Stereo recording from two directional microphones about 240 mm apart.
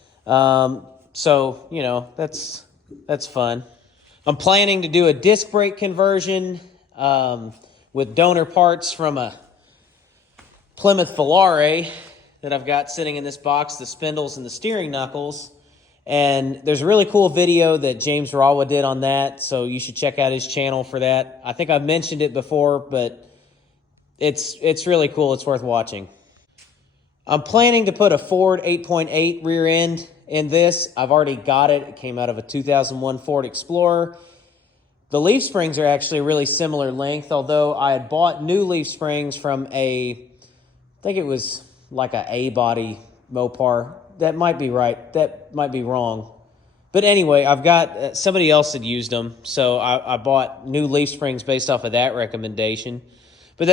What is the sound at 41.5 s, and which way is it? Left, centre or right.
A man's voice, centre.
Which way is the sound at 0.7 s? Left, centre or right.
Centre.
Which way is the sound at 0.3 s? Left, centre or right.
Centre.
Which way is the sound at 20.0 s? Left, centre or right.
Centre.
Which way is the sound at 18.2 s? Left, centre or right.
Centre.